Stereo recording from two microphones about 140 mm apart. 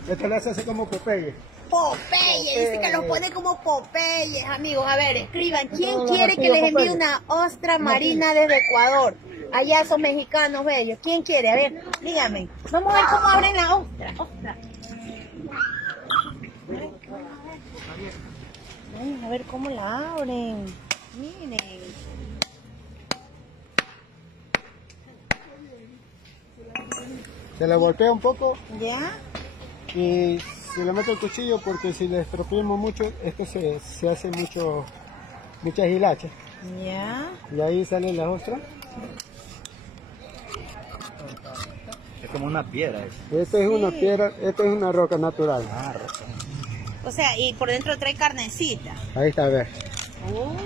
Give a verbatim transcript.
Esto le hace así como Popeye. Popeye, dice que los pone como Popeye, amigos. A ver, escriban. ¿Quién quiere que les envíe una ostra marina desde Ecuador? Allá son mexicanos bellos. ¿Quién quiere? A ver, dígame. Vamos a ver cómo abren la ostra. ostra. Vamos a ver cómo la abren. Miren. Se la golpea un poco. Ya. Y se le mete el cuchillo porque si le estropeamos mucho, esto se, se hace mucho, muchas hilachas. Ya. Y ahí salen las ostras. Es como una piedra eso. Esto es sí. una piedra, esto es una roca natural. Ah, roca. O sea, y por dentro trae carnecita. Ahí está, a ver. Oh.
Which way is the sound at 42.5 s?
15° right (ahead or behind).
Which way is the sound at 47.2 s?
15° right (ahead or behind).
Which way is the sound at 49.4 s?
20° left (ahead or behind).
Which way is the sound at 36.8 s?
35° left (ahead or behind).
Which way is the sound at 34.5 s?
65° left (ahead or behind).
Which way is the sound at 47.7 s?
Centre (ahead or behind).